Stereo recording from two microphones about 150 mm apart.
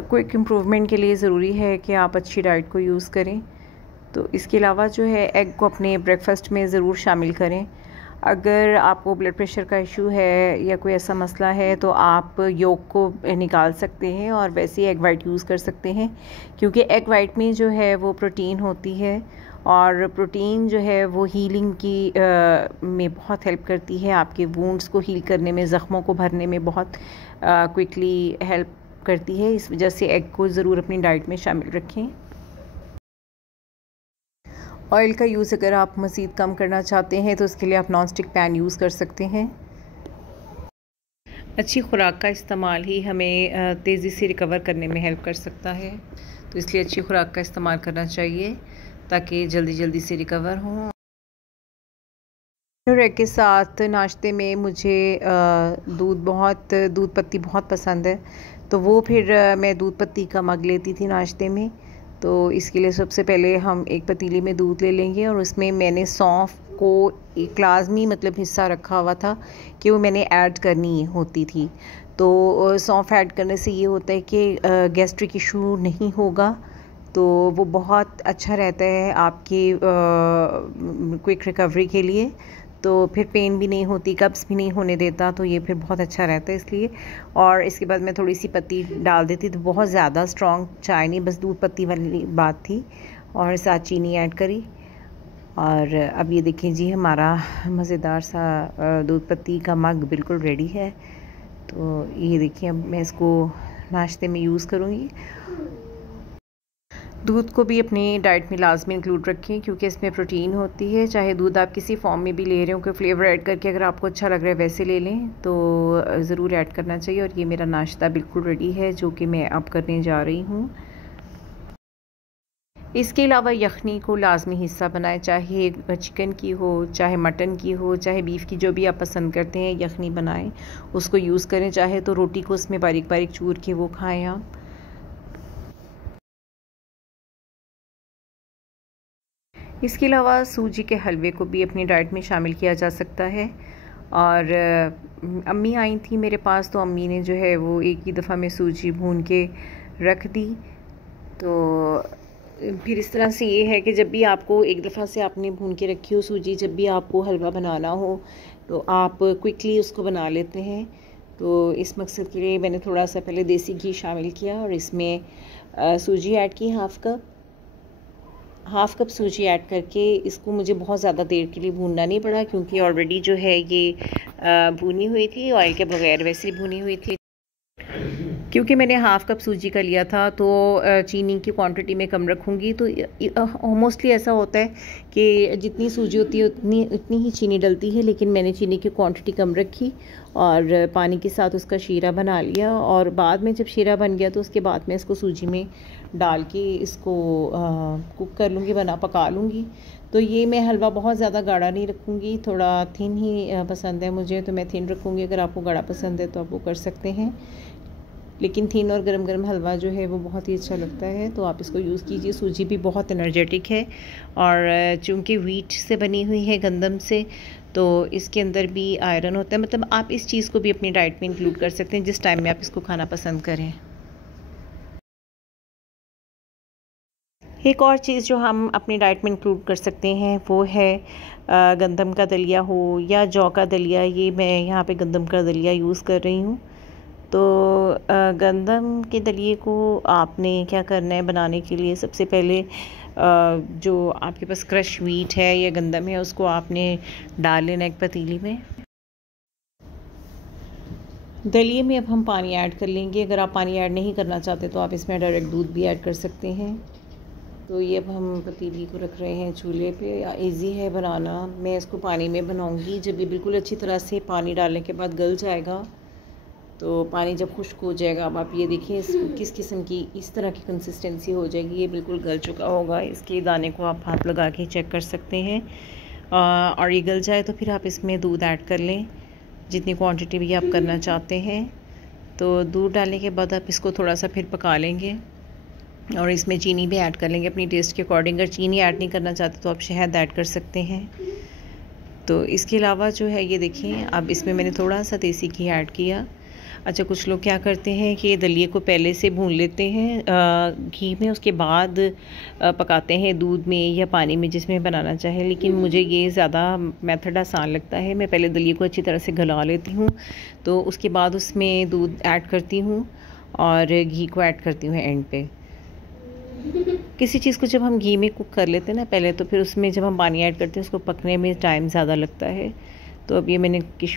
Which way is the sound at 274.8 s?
35° left (ahead or behind).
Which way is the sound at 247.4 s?
40° left (ahead or behind).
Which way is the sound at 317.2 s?
20° left (ahead or behind).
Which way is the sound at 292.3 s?
35° left (ahead or behind).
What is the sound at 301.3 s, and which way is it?
Speech, 25° left (ahead or behind).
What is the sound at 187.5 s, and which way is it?
A woman's voice, 40° left (ahead or behind).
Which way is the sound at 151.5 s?
90° left.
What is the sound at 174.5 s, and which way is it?
Speech, 50° left (ahead or behind).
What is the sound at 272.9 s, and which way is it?
A woman's voice, 20° left (ahead or behind).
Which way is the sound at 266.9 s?
35° left (ahead or behind).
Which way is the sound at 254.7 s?
35° left (ahead or behind).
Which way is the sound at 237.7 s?
30° left (ahead or behind).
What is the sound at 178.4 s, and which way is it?
A woman's voice, 35° left (ahead or behind).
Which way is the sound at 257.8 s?
35° left (ahead or behind).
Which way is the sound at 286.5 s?
30° left (ahead or behind).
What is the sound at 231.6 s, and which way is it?
Speech, 25° left (ahead or behind).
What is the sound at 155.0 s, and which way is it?
A woman's voice, 35° left (ahead or behind).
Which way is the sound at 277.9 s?
30° left (ahead or behind).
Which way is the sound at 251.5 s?
35° left (ahead or behind).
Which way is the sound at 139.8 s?
35° left (ahead or behind).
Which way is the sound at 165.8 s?
30° left (ahead or behind).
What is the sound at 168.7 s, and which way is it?
A woman's voice, 35° left (ahead or behind).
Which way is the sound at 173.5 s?
20° right (ahead or behind).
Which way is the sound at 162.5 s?
35° left (ahead or behind).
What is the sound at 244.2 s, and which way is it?
A woman's voice, 35° left (ahead or behind).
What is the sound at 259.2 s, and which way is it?
A woman's voice, 35° left (ahead or behind).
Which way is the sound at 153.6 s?
25° left (ahead or behind).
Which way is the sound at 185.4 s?
35° left (ahead or behind).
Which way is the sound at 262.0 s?
40° left (ahead or behind).